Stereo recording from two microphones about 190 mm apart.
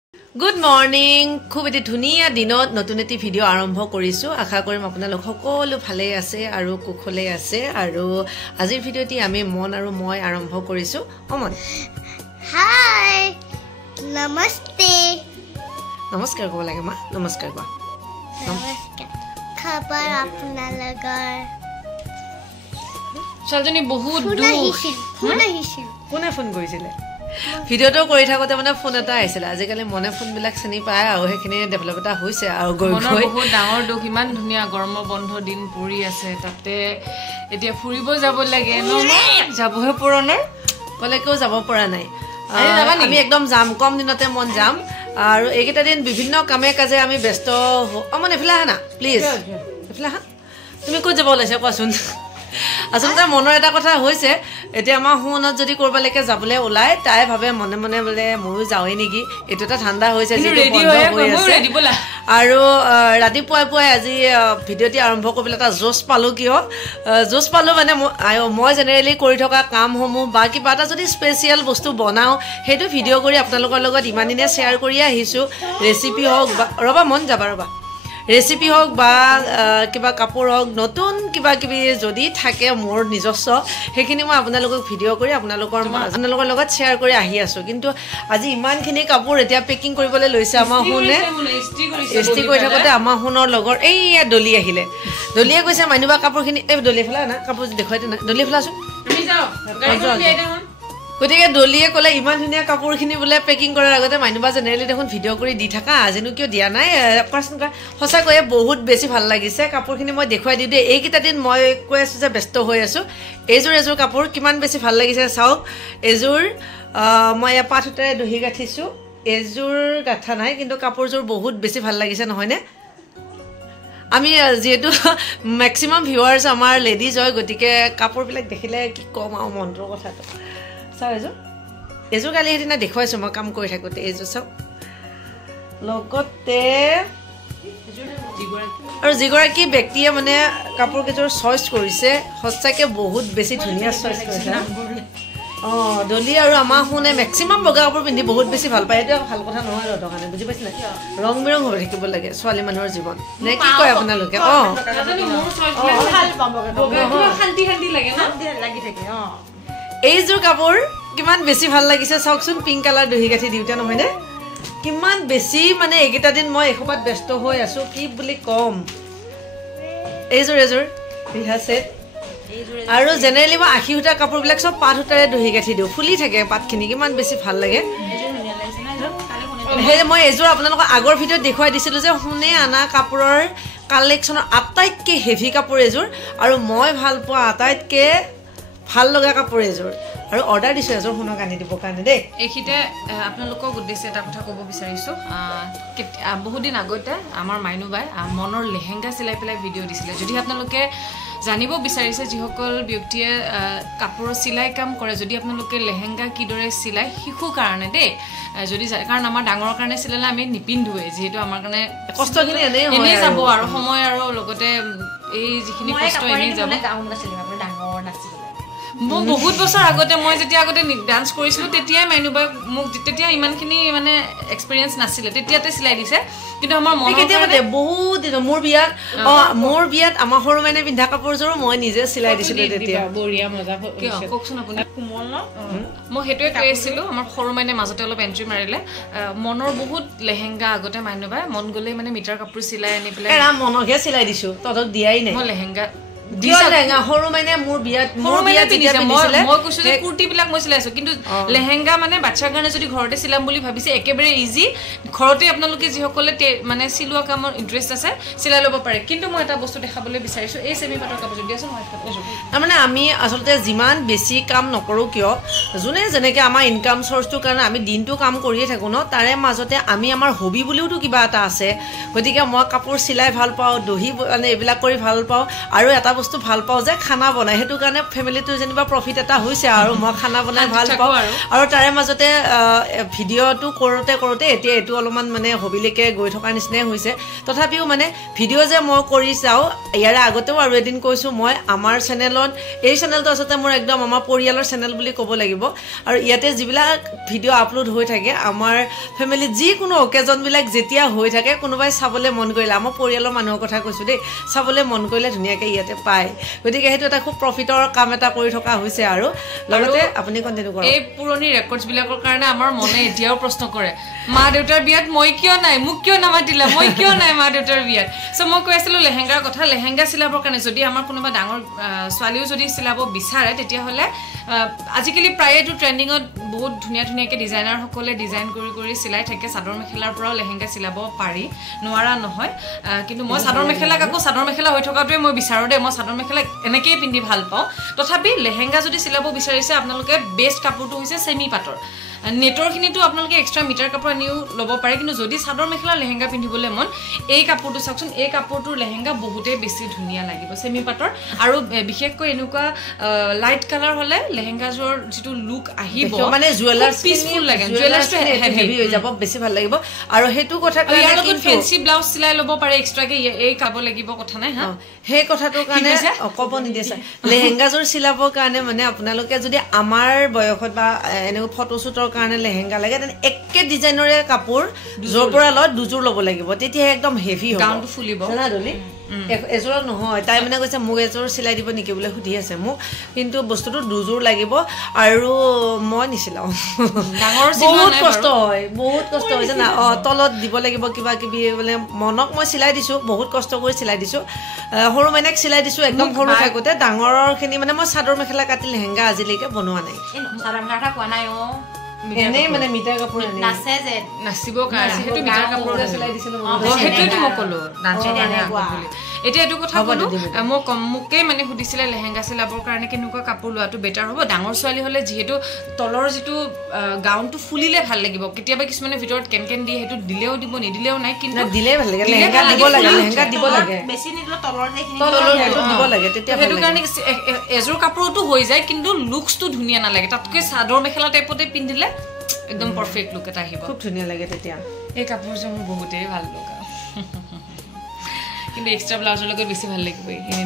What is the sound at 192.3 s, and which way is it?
Speech, 30° right (ahead or behind).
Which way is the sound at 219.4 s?
15° right (ahead or behind).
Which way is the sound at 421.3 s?
10° left (ahead or behind).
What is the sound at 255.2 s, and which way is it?
A woman's voice, 20° right (ahead or behind).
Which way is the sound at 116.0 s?
Centre (ahead or behind).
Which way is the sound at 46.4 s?
10° left (ahead or behind).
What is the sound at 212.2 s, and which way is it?
Speech, 5° left (ahead or behind).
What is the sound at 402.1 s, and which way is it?
A woman's voice, 10° left (ahead or behind).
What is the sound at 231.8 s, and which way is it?
Speech, 10° left (ahead or behind).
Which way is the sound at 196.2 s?
15° right (ahead or behind).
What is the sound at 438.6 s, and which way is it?
A woman's voice, 35° right (ahead or behind).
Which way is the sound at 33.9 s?
20° right (ahead or behind).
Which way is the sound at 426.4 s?
20° right (ahead or behind).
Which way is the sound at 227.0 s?
10° left (ahead or behind).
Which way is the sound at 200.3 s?
20° right (ahead or behind).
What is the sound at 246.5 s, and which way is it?
A woman's voice, 5° left (ahead or behind).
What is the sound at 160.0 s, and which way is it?
Speech, 10° left (ahead or behind).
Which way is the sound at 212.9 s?
25° right (ahead or behind).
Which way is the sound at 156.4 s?
10° right (ahead or behind).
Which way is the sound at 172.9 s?
5° left (ahead or behind).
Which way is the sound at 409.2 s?
10° right (ahead or behind).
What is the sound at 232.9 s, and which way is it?
Speech, 50° right (ahead or behind).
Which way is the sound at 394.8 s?
10° left (ahead or behind).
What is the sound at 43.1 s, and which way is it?
Speech, 10° left (ahead or behind).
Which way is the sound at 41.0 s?
10° left (ahead or behind).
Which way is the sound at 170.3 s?
5° left (ahead or behind).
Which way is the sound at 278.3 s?
10° left (ahead or behind).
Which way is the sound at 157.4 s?
50° left (ahead or behind).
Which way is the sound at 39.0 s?
30° right (ahead or behind).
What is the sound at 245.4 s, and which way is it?
A woman's voice, 15° right (ahead or behind).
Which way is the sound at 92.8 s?
10° right (ahead or behind).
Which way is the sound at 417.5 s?
25° right (ahead or behind).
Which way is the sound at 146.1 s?
15° left (ahead or behind).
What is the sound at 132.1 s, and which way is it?
Speech, centre (ahead or behind).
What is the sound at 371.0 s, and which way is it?
Speech, 10° left (ahead or behind).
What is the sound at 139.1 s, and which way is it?
A woman's voice, 5° left (ahead or behind).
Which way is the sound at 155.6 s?
45° left (ahead or behind).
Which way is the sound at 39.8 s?
15° right (ahead or behind).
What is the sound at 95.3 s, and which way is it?
A woman's voice, 20° right (ahead or behind).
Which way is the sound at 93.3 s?
35° right (ahead or behind).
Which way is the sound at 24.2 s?
10° right (ahead or behind).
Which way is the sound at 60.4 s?
15° right (ahead or behind).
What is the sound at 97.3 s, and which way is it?
A man's voice, 5° right (ahead or behind).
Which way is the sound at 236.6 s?
25° right (ahead or behind).